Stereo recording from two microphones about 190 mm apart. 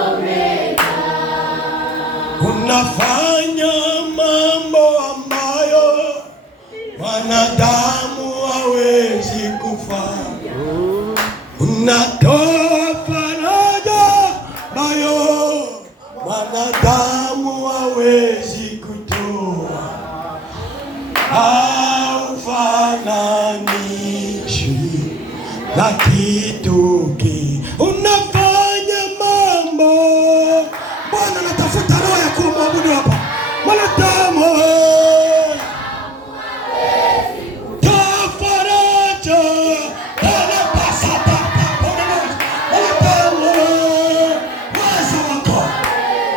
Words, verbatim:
Unafanya mambo ambayo wanadamu hawezi kufanya. Unatoa faraja ambayo wanadamu hawezi kutoa. Haufananishwi na kitu ki. Unafanya mambo. Bwana natafuta roho ya kumwabudu hapa. Wanadamu toa faraja.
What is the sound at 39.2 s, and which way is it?
Singing, 45° right (ahead or behind).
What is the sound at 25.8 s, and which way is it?
Music, centre (ahead or behind).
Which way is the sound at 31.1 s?
15° right (ahead or behind).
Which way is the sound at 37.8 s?
40° right (ahead or behind).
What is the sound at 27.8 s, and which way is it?
Music, 10° right (ahead or behind).